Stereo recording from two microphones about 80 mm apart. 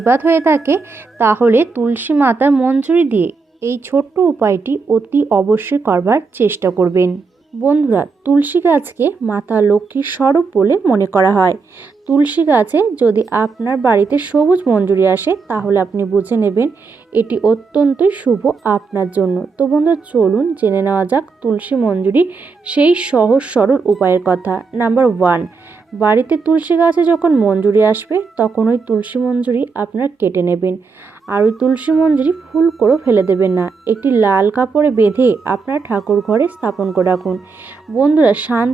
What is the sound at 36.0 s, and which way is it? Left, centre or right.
Speech, centre.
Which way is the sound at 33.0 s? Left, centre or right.
Right.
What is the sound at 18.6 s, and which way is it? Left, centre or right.
Speech, right.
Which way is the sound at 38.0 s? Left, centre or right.
Centre.